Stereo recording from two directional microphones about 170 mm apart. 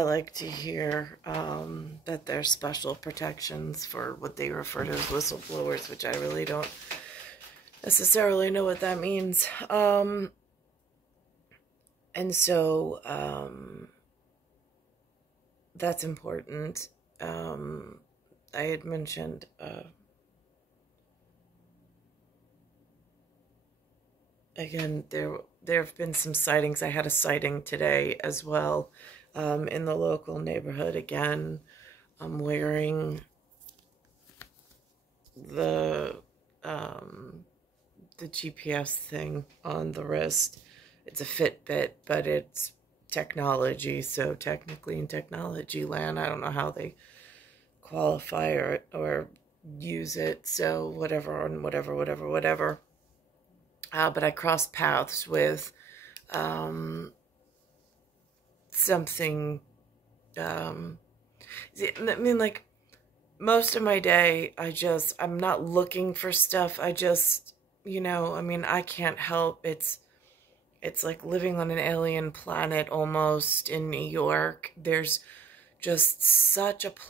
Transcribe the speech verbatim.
I like to hear um, that there's special protections for what they refer to as whistleblowers, which I really don't necessarily know what that means. Um, and so um, that's important. Um, I had mentioned uh, again, there there have been some sightings. I had a sighting today as well um, in the local neighborhood. Again, I'm wearing the um, the G P S thing on the wrist. It's a Fitbit, but it's technology. So technically in technology land, I don't know how they qualify or or use it. So whatever and whatever, whatever, whatever. Uh, but I crossed paths with um, something, um, I mean, like, most of my day, I just, I'm not looking for stuff. I just, you know, I mean, I can't help. It's, it's like living on an alien planet almost in New York. There's just such a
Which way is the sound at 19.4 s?
15° left (ahead or behind).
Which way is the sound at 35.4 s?
Centre (ahead or behind).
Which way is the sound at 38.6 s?
5° left (ahead or behind).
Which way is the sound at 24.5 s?
15° left (ahead or behind).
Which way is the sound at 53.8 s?
15° left (ahead or behind).